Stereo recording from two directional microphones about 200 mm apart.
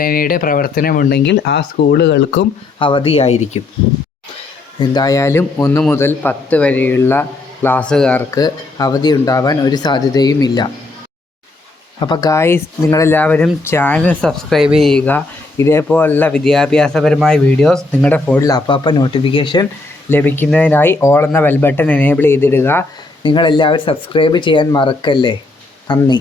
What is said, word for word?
സേനയുടെ പ്രവർത്തനമുണ്ടെങ്കിൽ ആ സ്കൂളുകൾക്കും അവധിയായിരിക്കും. എന്തായാലും ഒന്ന് മുതൽ പത്ത് വരെയുള്ള ക്ലാസ്സുകാർക്ക് അവധി ഉണ്ടാവാൻ ഒരു സാധ്യതയുമില്ല. അപ്പോൾ ഗായ്സ്, നിങ്ങളെല്ലാവരും ചാനൽ സബ്സ്ക്രൈബ് ചെയ്യുക. ഇതേപോലുള്ള വിദ്യാഭ്യാസപരമായ വീഡിയോസ് നിങ്ങളുടെ ഫോണിൽ അപ്പം നോട്ടിഫിക്കേഷൻ ലഭിക്കുന്നതിനായി ഓൾ എന്ന ബെൽ ബട്ടൺ എനേബിൾ ചെയ്തിടുക. നിങ്ങളെല്ലാവരും സബ്സ്ക്രൈബ് ചെയ്യാൻ മറക്കല്ലേ. നന്ദി.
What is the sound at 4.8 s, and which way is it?
A man's voice, 20° left (ahead or behind).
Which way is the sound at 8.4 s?
20° left (ahead or behind).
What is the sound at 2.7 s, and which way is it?
Speech, 25° left (ahead or behind).